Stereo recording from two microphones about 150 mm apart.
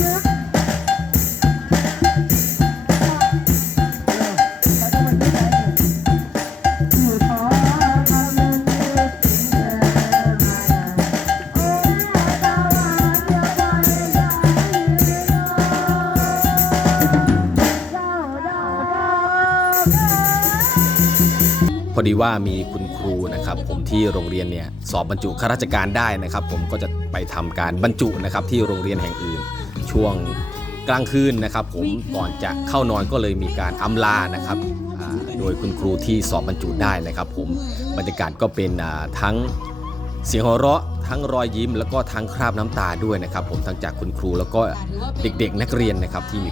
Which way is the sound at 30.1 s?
15° left (ahead or behind).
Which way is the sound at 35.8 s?
Centre (ahead or behind).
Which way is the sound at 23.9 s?
Centre (ahead or behind).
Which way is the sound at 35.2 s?
15° left (ahead or behind).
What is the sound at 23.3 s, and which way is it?
Music, centre (ahead or behind).